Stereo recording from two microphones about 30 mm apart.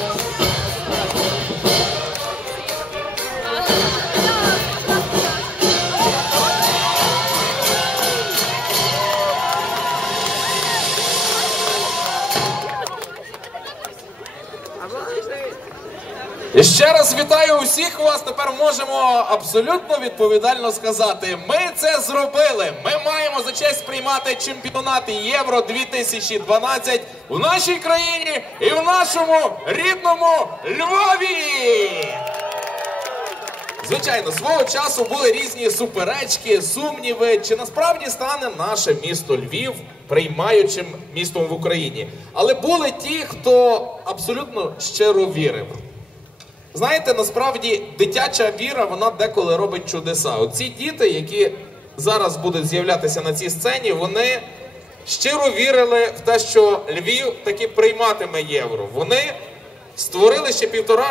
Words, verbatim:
І ще раз вітаю усіх вас, тепер можемо абсолютно відповідально сказати, ми це зробили, ми маємо за честь приймати чемпіонати Євро дві тисячі дванадцять в нашій країні і в нашому рідному Львові! Звичайно, свого часу були різні суперечки, сумніви, чи насправді стане наше місто Львів приймаючим містом в Україні. Але були ті, хто абсолютно щиро вірив. Знаєте, насправді, дитяча віра, вона деколи робить чудеса. Оці діти, які зараз будуть з'являтися на цій сцені, вони щиро вірили в те, що Львів таки прийматиме Євро. Вони створили ще півтора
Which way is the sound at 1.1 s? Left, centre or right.
Right.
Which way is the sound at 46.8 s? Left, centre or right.
Centre.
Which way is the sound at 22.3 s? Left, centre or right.
Centre.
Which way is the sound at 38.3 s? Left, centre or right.
Centre.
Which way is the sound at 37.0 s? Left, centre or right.
Centre.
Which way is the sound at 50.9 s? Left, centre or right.
Right.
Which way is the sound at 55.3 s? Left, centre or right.
Centre.